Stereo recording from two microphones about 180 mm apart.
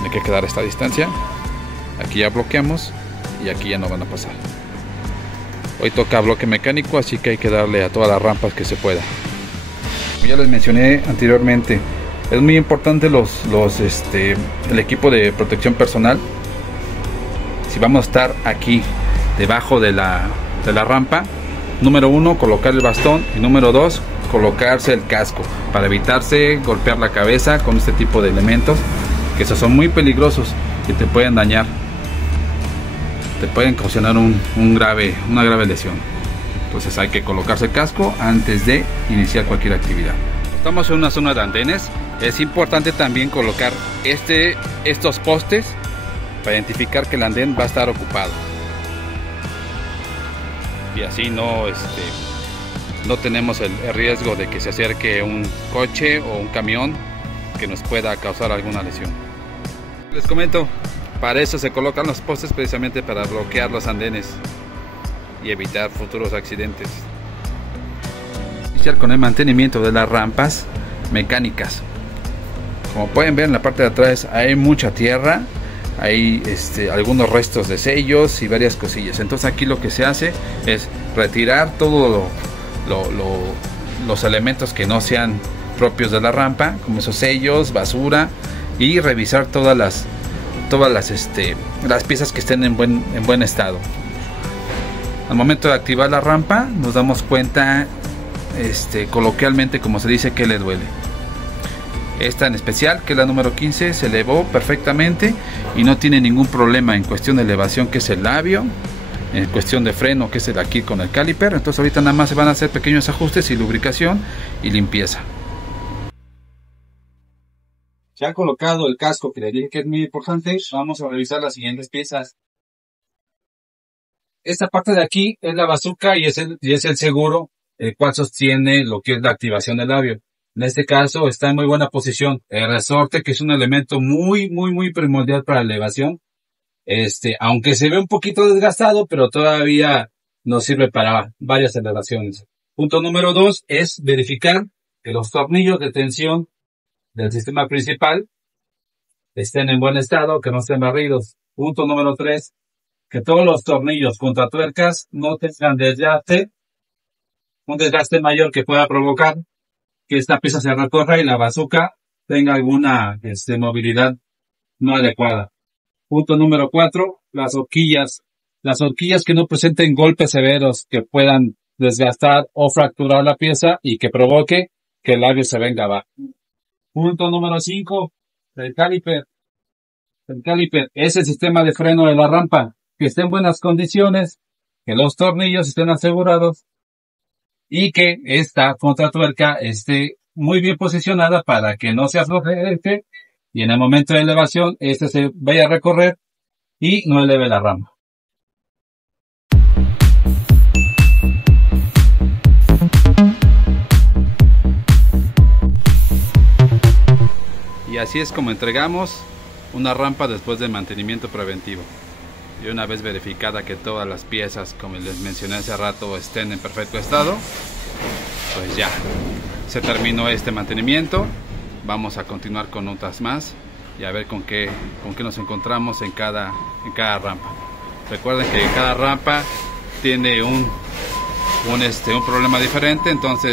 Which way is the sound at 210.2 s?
5° left (ahead or behind).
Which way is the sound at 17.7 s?
5° left (ahead or behind).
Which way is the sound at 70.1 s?
10° left (ahead or behind).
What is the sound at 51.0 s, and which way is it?
Speech, centre (ahead or behind).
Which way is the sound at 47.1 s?
15° left (ahead or behind).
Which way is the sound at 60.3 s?
Centre (ahead or behind).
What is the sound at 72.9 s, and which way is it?
Speech, 5° left (ahead or behind).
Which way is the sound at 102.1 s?
5° left (ahead or behind).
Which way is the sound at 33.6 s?
Centre (ahead or behind).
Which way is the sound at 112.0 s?
5° left (ahead or behind).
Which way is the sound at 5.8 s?
Centre (ahead or behind).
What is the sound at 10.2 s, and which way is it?
Speech, centre (ahead or behind).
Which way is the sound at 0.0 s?
Centre (ahead or behind).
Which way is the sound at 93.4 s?
5° left (ahead or behind).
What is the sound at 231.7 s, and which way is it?
Speech, centre (ahead or behind).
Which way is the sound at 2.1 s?
Centre (ahead or behind).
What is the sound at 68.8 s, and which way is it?
Speech, 5° left (ahead or behind).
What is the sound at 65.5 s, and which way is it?
Speech, centre (ahead or behind).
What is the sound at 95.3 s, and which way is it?
Speech, centre (ahead or behind).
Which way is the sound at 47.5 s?
5° left (ahead or behind).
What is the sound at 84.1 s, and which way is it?
Speech, centre (ahead or behind).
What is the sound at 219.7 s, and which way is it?
Speech, centre (ahead or behind).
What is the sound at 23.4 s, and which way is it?
Speech, centre (ahead or behind).